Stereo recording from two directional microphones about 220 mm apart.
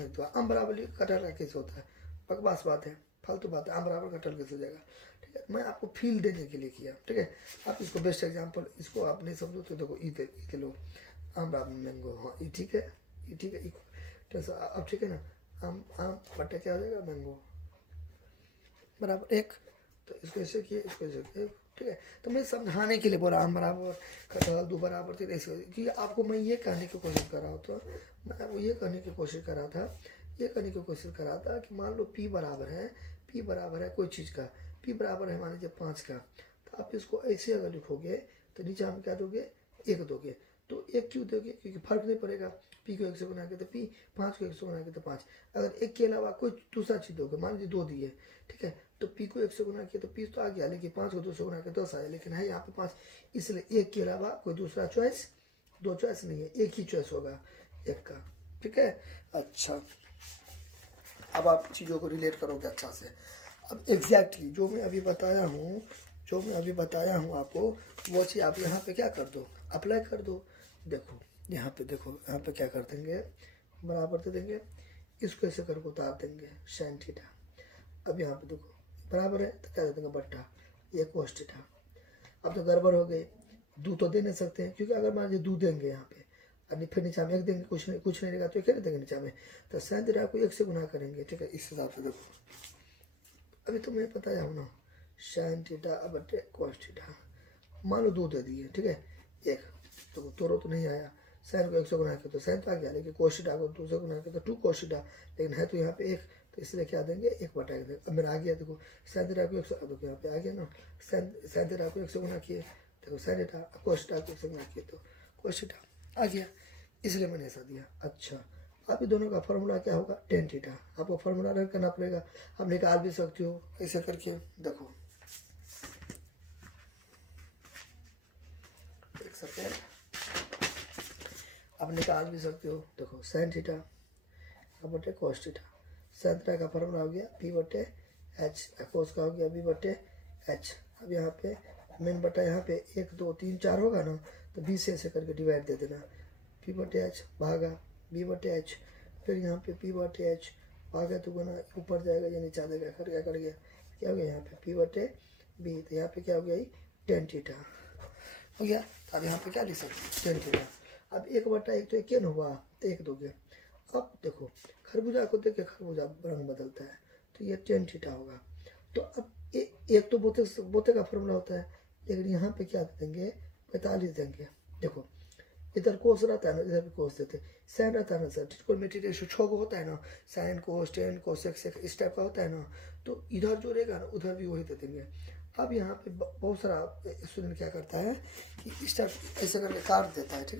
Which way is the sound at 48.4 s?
45° left (ahead or behind).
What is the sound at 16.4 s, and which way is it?
Speech, 40° left (ahead or behind).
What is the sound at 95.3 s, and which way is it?
Speech, 50° left (ahead or behind).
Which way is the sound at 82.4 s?
50° left (ahead or behind).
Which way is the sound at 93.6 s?
50° left (ahead or behind).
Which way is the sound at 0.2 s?
45° left (ahead or behind).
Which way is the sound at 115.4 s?
50° left (ahead or behind).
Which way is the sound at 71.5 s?
45° left (ahead or behind).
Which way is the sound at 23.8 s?
45° left (ahead or behind).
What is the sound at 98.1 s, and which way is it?
Speech, 50° left (ahead or behind).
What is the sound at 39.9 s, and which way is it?
Speech, 45° left (ahead or behind).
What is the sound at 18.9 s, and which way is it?
Speech, 40° left (ahead or behind).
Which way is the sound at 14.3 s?
45° left (ahead or behind).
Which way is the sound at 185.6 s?
45° left (ahead or behind).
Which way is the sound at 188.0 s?
30° left (ahead or behind).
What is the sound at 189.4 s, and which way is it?
Speech, 20° left (ahead or behind).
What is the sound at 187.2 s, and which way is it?
Speech, 45° left (ahead or behind).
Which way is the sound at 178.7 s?
45° left (ahead or behind).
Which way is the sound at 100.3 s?
50° left (ahead or behind).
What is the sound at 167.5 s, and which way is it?
Speech, 50° left (ahead or behind).